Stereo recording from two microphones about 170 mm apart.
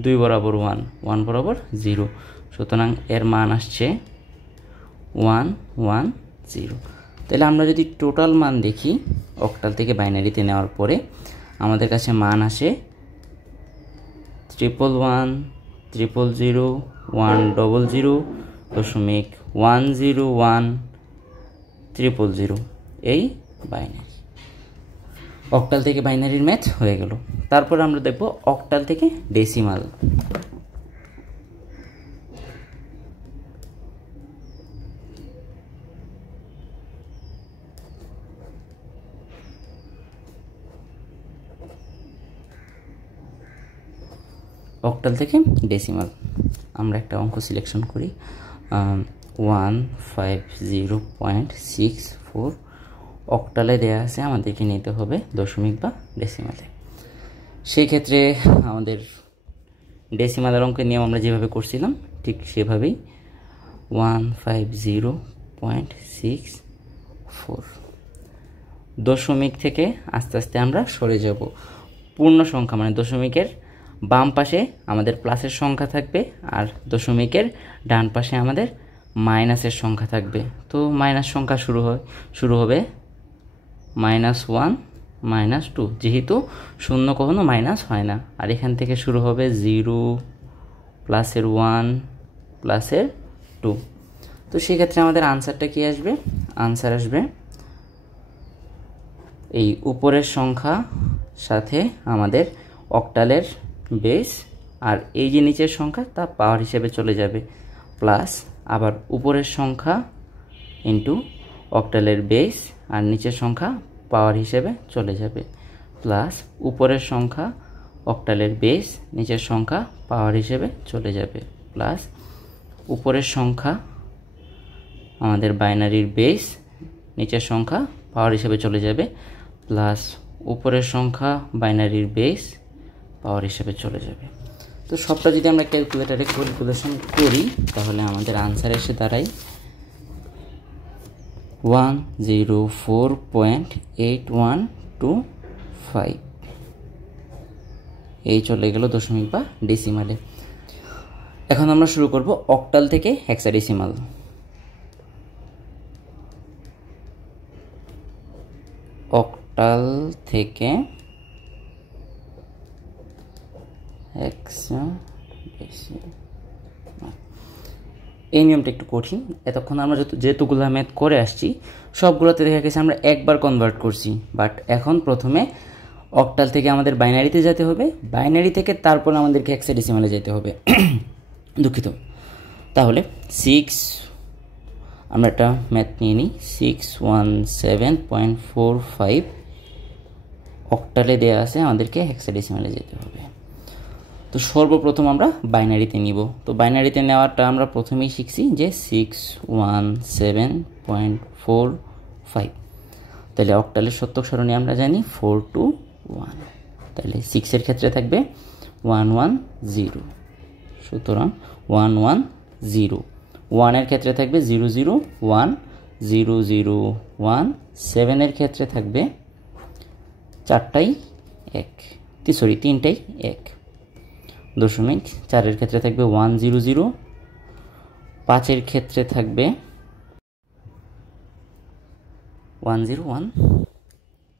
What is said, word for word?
দুই বরাবর one, one বরাবর জিরো, সুতরাং এর মান আসছে ওয়ান ওয়ান জিরো। তাহলে আমরা যদি টোটাল মান দেখি অক্টাল থেকে বাইনারিতে নেওয়ার পরে আমাদের কাছে মান আসে triple one, triple zero, one double zero দশমিক one zero one triple zero, এই বাইনারি। অক্টাল থেকে বাইনারির ম্যাথ হয়ে গেল। তারপর আমরা দেখব অক্টাল থেকে ডেসিমাল। অক্টাল থেকে ডেসিমাল আমরা একটা অঙ্ক সিলেকশন করি, one five zero point six four অক্টালে দেওয়া আছে, আমাদেরকে নিতে হবে দশমিক বা ডেসিমালে। সেই ক্ষেত্রে আমাদের ডেসিমালের অঙ্কের নিয়ম আমরা যেভাবে করছিলাম ঠিক সেভাবেই one five zero point six four দশমিক থেকে আস্তে আস্তে আমরা সরে যাব। পূর্ণ সংখ্যা মানে দশমিকের বাম পাশে আমাদের প্লাসের সংখ্যা থাকবে আর দশমিকের ডান পাশে আমাদের মাইনাসের সংখ্যা থাকবে। তো মাইনাস সংখ্যা শুরু হয় শুরু হবে মাইনাস ওয়ান, মাইনাস টু, যেহেতু শূন্য কখনো মাইনাস হয় না, আর এখান থেকে শুরু হবে জিরো, প্লাসের ওয়ান, প্লাসের টু। তো সেক্ষেত্রে আমাদের আনসারটা কি আসবে? আনসার আসবে এই উপরের সংখ্যা সাথে আমাদের অক্টালের বেস আর এই যে নিচের সংখ্যা তা পাওয়ার হিসেবে চলে যাবে, প্লাস আবার উপরের সংখ্যা ইন্টু অক্টালের বেস আর নিচের সংখ্যা পাওয়ার হিসেবে চলে যাবে, প্লাস উপরের সংখ্যা অক্টালের বেস নিচের সংখ্যা পাওয়ার হিসেবে চলে যাবে, প্লাস উপরের সংখ্যা আমাদের বাইনারির বেস নিচের সংখ্যা পাওয়ার হিসেবে চলে যাবে, প্লাস উপরের সংখ্যা বাইনারির বেস পাওয়ার হিসেবে চলে যাবে। তো সবটা যদি আমরা ক্যালকুলেটারে ক্যালকুলেশন করি তাহলে আমাদের আনসার এসে দাঁড়ায় one zero four point eight one two five. এই চলে গেল দশমিক বা ডেসিমালে। এখন আমরা শুরু করব অক্টাল থেকে হেক্সাডেসিমাল। অক্টাল থেকে এই নিয়মটা একটু কঠিন। এতক্ষণ আমরা যত যেহেতুগুলো ম্যাথ করে আসছি সবগুলোতে দেখা গেছে আমরা একবার কনভার্ট করছি, বাট এখন প্রথমে অক্টাল থেকে আমাদের বাইনারিতে যেতে হবে, বাইনারি থেকে তারপর আমাদেরকে হেক্সাডেসিমালে যেতে হবে। দুঃখিত। তাহলে সিক্স আমরা একটা ম্যাথ নিয়ে নিই, six one seven point four five অক্টালে দেওয়া আছে, আমাদেরকে হেক্সাডেসিমালে যেতে হবে। তো সর্বপ্রথম আমরা বাইনারিতে নিব। তো বাইনারিতে নেওয়াটা আমরা প্রথমেই শিখছি যে six one seven point four five. তাহলে অক্টালের সত্যক সারণী আমরা জানি ফোর টু ওয়ান, তাহলে সিক্সের ক্ষেত্রে থাকবে ওয়ান ওয়ান জিরো, সুতরাং ওয়ান ওয়ান জিরো। ওয়ানের ক্ষেত্রে থাকবে zero zero one, zero zero one. সেভেনের ক্ষেত্রে থাকবে চারটাই এক, সরি তিনটাই এক দশমিক। চারের ক্ষেত্রে থাকবে ওয়ান জিরো জিরো। পাঁচের ক্ষেত্রে থাকবে ওয়ান জিরো ওয়ান।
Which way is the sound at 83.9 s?
5° right (ahead or behind).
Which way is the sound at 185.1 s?
30° right (ahead or behind).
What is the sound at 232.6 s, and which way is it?
Speech, 15° right (ahead or behind).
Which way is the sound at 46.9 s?
20° right (ahead or behind).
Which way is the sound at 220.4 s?
25° right (ahead or behind).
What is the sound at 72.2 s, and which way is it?
Speech, 5° right (ahead or behind).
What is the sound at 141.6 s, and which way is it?
Speech, 25° right (ahead or behind).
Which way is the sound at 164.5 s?
25° right (ahead or behind).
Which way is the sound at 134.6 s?
20° right (ahead or behind).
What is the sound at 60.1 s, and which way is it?
Speech, 10° right (ahead or behind).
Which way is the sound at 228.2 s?
30° right (ahead or behind).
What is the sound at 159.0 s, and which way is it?
Speech, 30° right (ahead or behind).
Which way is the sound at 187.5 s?
30° right (ahead or behind).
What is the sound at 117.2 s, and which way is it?
Speech, 10° right (ahead or behind).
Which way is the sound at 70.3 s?
5° right (ahead or behind).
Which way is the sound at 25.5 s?
25° right (ahead or behind).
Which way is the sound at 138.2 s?
30° right (ahead or behind).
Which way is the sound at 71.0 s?
30° right (ahead or behind).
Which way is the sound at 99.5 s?
15° right (ahead or behind).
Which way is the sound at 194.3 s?
30° right (ahead or behind).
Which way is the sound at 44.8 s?
15° right (ahead or behind).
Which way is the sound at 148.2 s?
25° right (ahead or behind).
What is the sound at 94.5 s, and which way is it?
Speech, 20° right (ahead or behind).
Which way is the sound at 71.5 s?
20° right (ahead or behind).